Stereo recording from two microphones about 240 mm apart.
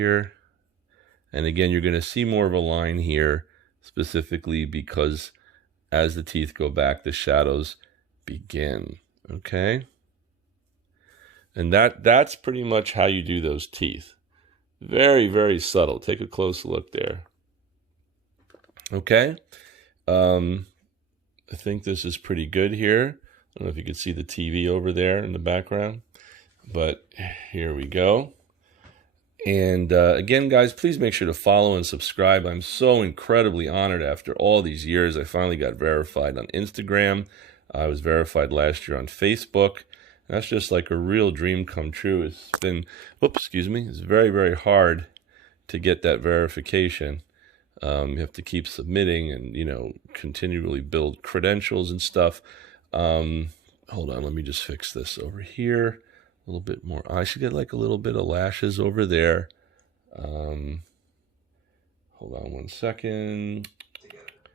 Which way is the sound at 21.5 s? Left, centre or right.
Right.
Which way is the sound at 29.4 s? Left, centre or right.
Right.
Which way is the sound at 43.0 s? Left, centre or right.
Right.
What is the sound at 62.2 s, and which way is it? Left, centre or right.
Speech, right.